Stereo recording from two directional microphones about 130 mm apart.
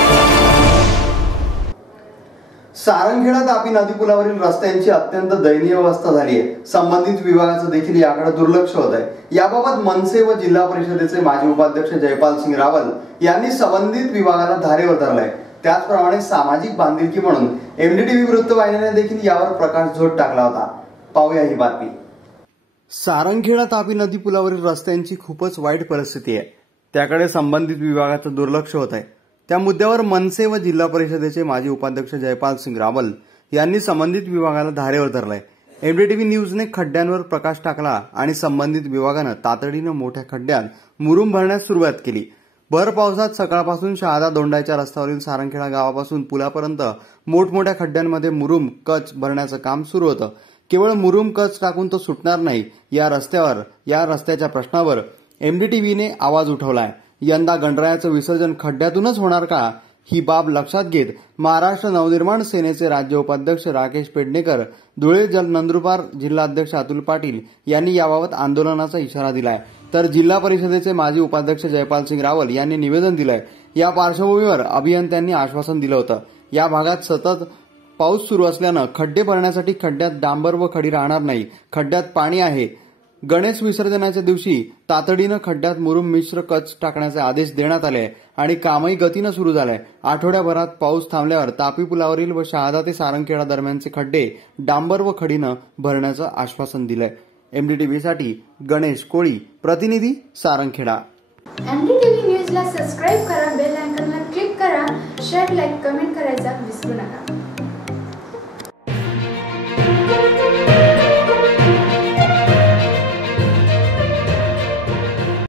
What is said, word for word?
सारंगखेडा तापी नदीपुलावरील रस्त्यांची अत्यंत दयनीय अवस्था झाली आहे। संबंधित विभागाचं देखील याकडे दुर्लक्ष होत आहे। याबाबत मनसे व जिल्हा परिषदेचे माजी उपाध्यक्ष जयपाल सिंग रावल यांनी संबंधित विभागाला धारेवर धरलाय। त्याचप्रमाणे सामाजिक बांधिलकी म्हणून एमडीटीव्ही वृत्तवाहिनीने देखील यावर प्रकाशझोत टाकला होता। पाहूया ही बातमी। सारंगखेडा तापी नदीपुलावरील रस्त्यांची खूपच वाईट परिस्थिती आहे। त्याकडे संबंधित विभागाचं दुर्लक्ष होत आहे। त्या मुद्द्यावर मनसे व जिल्हा परिषदेचे माजी उपाध्यक्ष जयपाल सिंग रावल यांनी संबंधित विभागाला धारेवर धरलाय। एमडीटीव्ही न्यूजने खड्ड्यांवर प्रकाश टाकला आणि संबंधित विभागानं तातडीनं मोठ्या खड्ड्यात मुरुम भरण्यास सुरुवात केली। भर पावसात सकाळपासून शहादा दोंडाईच्या रस्त्यावरील सारंगखेडा गावापासून पुलापर्यंत मोठमोठ्या खड्ड्यांमध्ये मुरुम कच भरण्याचं काम सुरू होतं। केवळ मुरुम कच टाकून तो सुटणार नाही, या रस्त्यावर या रस्त्याच्या प्रश्नावर एमडीटीव्हीने आवाज उठवलाय। यंदा गणरायाचं विसर्जन खड्ड्यातूनच होणार का, ही बाब लक्षात घेत महाराष्ट्र नवनिर्माण सेनेचे राज्य उपाध्यक्ष राकेश पेडणेकर, धुळे जल नंदुरबार जिल्हाध्यक्ष अतुल पाटील यांनी याबाबत आंदोलनाचा इशारा दिलाय। तर जिल्हा परिषदेचे माजी उपाध्यक्ष जयपाल सिंग रावल यांनी निवेदन दिलंय। या पार्श्वभूमीवर अभियंत्यांनी आश्वासन दिलं होतं। या भागात सतत पाऊस सुरू असल्यानं खड्डे भरण्यासाठी खड्ड्यात डांबर व खडी राहणार नाही, खड्ड्यात पाणी आहे। गणेश विसर्जनाच्या दिवशी तातडीनं खड्ड्यात मुरुम मिश्र कच टाकण्याचे आदेश देण्यात आले आणि कामही गतीनं सुरू झालंय। आठवड्याभरात पाऊस थांबल्यावर तापी पुलावरील व शहादा ते सारंगखेडा दरम्यानचे खड्डे डांबर व खडीनं भरण्याचं आश्वासन दिलंय। एमडीटीव्हीसाठी गणेश कोळी, प्रतिनिधी सारंगखेडा। एमडीटीव्ही न्यूजला सबस्क्राइब करा, बेल आयकॉनला क्लिक करा, शेअर, लाईक, कमेंट करायला विसरू नका।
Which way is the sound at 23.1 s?
40° right (ahead or behind).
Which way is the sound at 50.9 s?
25° right (ahead or behind).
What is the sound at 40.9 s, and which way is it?
A man's voice, 15° right (ahead or behind).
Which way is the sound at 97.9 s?
30° right (ahead or behind).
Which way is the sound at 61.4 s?
35° right (ahead or behind).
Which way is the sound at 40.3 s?
35° right (ahead or behind).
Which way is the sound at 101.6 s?
Centre (ahead or behind).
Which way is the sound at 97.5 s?
40° right (ahead or behind).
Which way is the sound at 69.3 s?
45° right (ahead or behind).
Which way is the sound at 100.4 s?
40° right (ahead or behind).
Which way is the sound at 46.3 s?
25° right (ahead or behind).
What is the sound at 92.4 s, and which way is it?
Speech, 40° right (ahead or behind).